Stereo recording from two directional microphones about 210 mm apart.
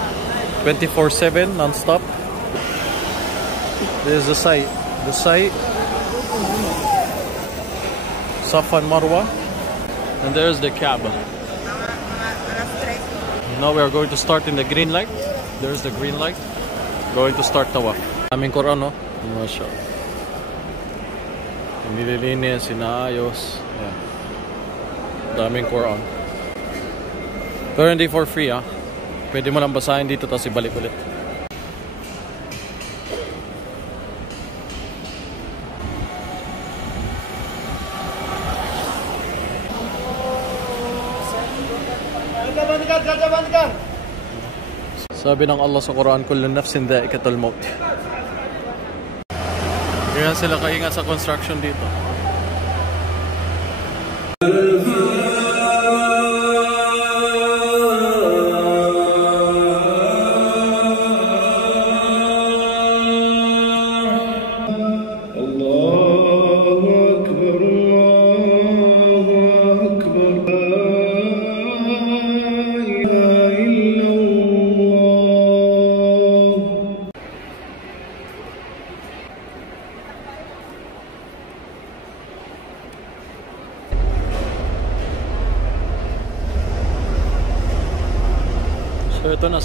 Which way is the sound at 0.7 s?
Centre (ahead or behind).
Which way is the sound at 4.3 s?
15° right (ahead or behind).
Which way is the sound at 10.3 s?
5° left (ahead or behind).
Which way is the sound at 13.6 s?
10° left (ahead or behind).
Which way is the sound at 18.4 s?
Centre (ahead or behind).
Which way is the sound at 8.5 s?
10° right (ahead or behind).